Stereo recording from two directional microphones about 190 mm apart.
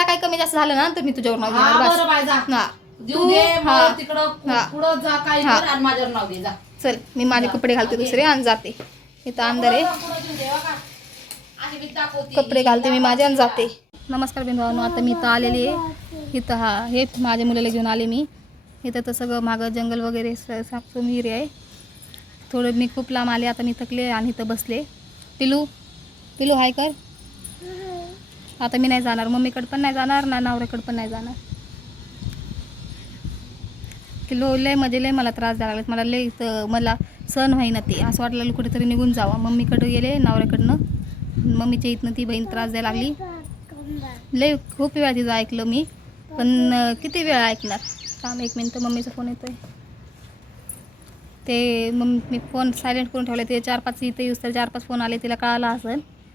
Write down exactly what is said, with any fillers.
काय कमी जास्त झालं ना तर मी तुझ्यावर नाव घेणार. चल मी माझे कपडे घालते दुसरे आणि जाते. इथं अंधार आहे, कपडे घालते मी माझे आणि जाते. नमस्कार बिंदवानो, आता मी इथं आलेली आहे. इथं हा हे माझ्या मुलाला घेऊन आले मी. इथं तर सगळं मागं जंगल वगैरे सापसून विहिरी आहे. थोडं मी खूप लांब आले, आता मी थकले आणि इथं बसले. पिलू पिलू हाय कर. आता मी नाही जाणार, मम्मीकडे पण नाही जाणार ना नवऱ्याकडे पण नाही जाणार. पिलू लय म्हणजे लय मला त्रास द्यायला लागला. मला लय मला सण होईना ते. असं वाटलं कुठेतरी निघून जावं. मम्मीकडे गेले नवऱ्याकडनं, मम्मीच्या इथनं ती बहीण त्रास द्यायला लागली. लय खूप वेळा तिचं ऐकलं मी, पण किती वेळा ऐकणार. थांब एक मिनटं, मम्मीचा फोन येतोय. ते मग मी फोन सायलेंट करून ठेवला. ते चार पाच इथे यूज तर चार पाच फोन आले, तिला कळाला असेल.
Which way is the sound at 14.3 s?
20° right (ahead or behind).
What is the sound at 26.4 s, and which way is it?
A woman's voice, 40° right (ahead or behind).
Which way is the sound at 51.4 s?
5° right (ahead or behind).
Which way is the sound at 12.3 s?
Centre (ahead or behind).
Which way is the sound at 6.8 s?
Centre (ahead or behind).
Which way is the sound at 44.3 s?
5° right (ahead or behind).